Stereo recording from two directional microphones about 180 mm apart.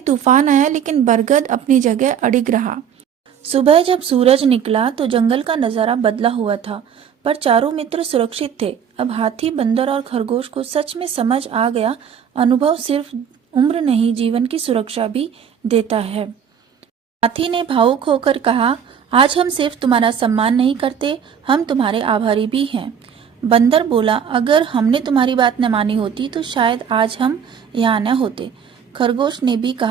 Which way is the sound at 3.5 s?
30° right (ahead or behind).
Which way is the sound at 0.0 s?
40° right (ahead or behind).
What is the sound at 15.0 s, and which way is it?
A woman's voice, 35° right (ahead or behind).